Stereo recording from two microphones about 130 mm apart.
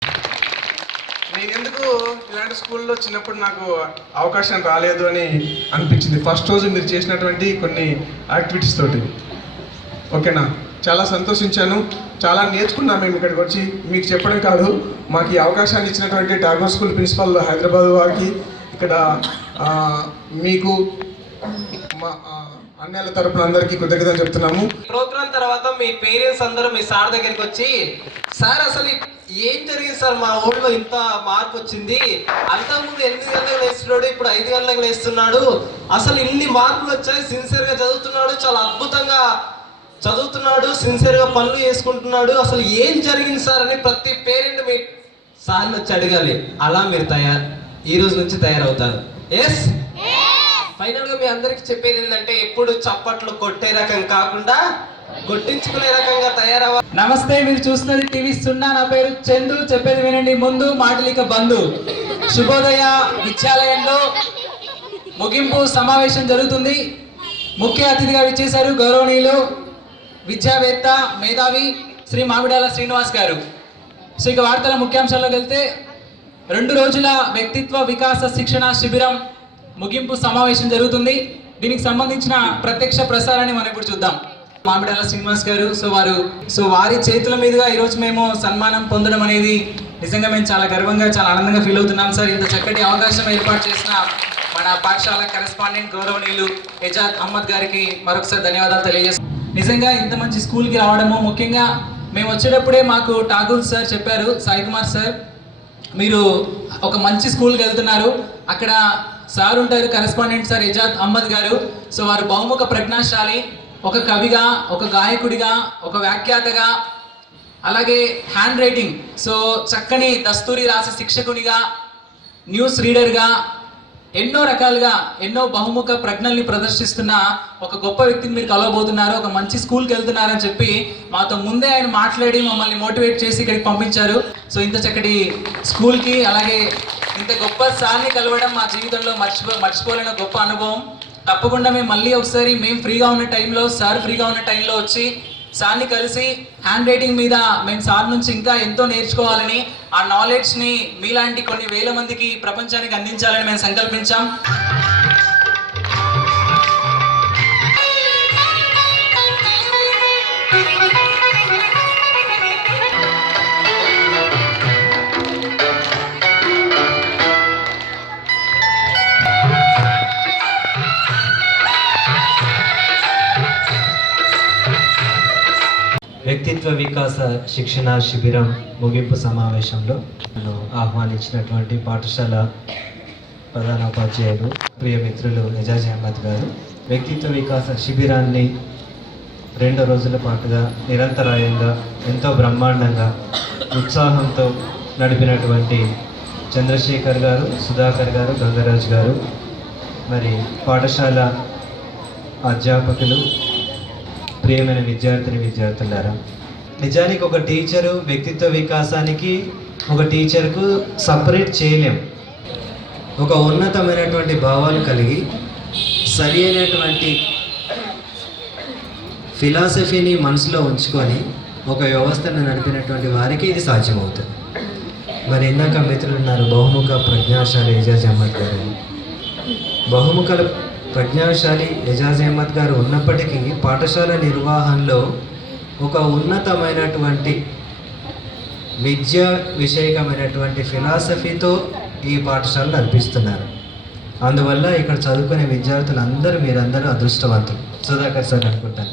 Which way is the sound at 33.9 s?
40° left (ahead or behind).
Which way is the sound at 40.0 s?
30° left (ahead or behind).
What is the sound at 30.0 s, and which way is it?
A man's voice, 45° left (ahead or behind).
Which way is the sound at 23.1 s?
40° left (ahead or behind).